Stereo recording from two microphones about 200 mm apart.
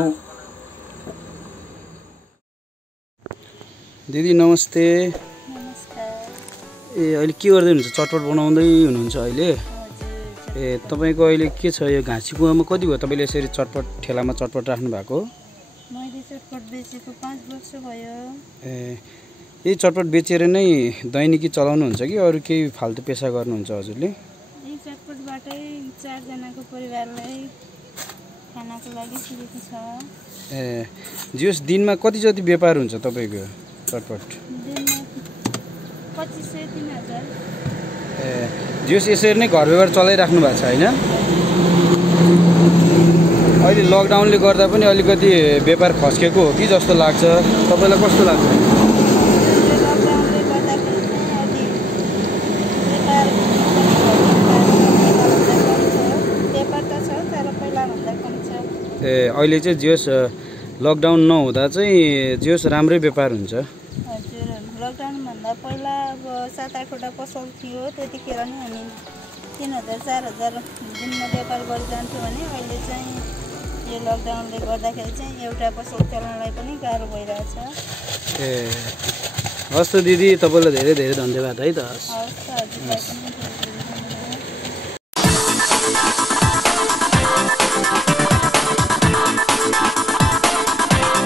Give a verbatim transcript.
दिदी नमस्ते। नमस्कार। ए अहिले के गर्दै हुनुहुन्छ? चटपट बनाउँदै हुनुहुन्छ अहिले? ए तपाईको अहिले के छ यो घाँसी कुवामा कति भयो तपाईले यसरी चटपट ठेलामा चटपट राख्नु भएको? मैले चटपट बेचेको पाँच वर्ष भयो। ए यही चटपट बेचेर नै दैनिकी चलाउनु हुन्छ कि अरु केही फाल्तु पेशा गर्नुहुन्छ हजुरले? यही चटपटबाटै चार जनाको परिवारलाई खानाको लागि सिकेको छ। ए जियोस दिनमा कति जति व्यापार हुन्छ तपाईको चटपट? दिनमा पच्चीस सय तीन हजार। ए जियोस यसरी नै घर व्यवहार चलाइराख्नु भएको छ हैन? अहिले लकडाउनले गर्दा पनि अलिकति व्यापार खस्केको हो कि जस्तो लाग्छ, तपाईलाई कस्तो लाग्छ? ए अहिले चाहिँ जियोस लकडाउन नहुँदा चाहिँ जियोस राम्रै व्यापार हुन्छ। हजुर लकडाउन भन्दा पहिला अब सात आठवटा पसल थियो, त्यतिखेर नि हामी तीन हजार चार हजार दिनमा व्यापार गरिजान्थ्यौँ भने अहिले चाहिँ यो लकडाउनले गर्दाखेरि चाहिँ एउटा पसल चलाउनलाई पनि गाह्रो भइरहेछ। ए हस् त दिदी, तपाईँलाई धेरै धेरै धन्यवाद है त। हस्।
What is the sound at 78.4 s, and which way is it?
Speech, centre (ahead or behind).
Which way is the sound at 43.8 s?
5° left (ahead or behind).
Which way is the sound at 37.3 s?
50° right (ahead or behind).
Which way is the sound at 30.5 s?
Centre (ahead or behind).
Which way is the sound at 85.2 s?
Centre (ahead or behind).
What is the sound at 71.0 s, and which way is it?
Speech, centre (ahead or behind).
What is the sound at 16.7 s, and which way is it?
Speech, centre (ahead or behind).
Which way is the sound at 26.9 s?
5° right (ahead or behind).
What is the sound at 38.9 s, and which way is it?
Speech, 5° left (ahead or behind).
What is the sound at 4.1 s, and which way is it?
Speech, 5° left (ahead or behind).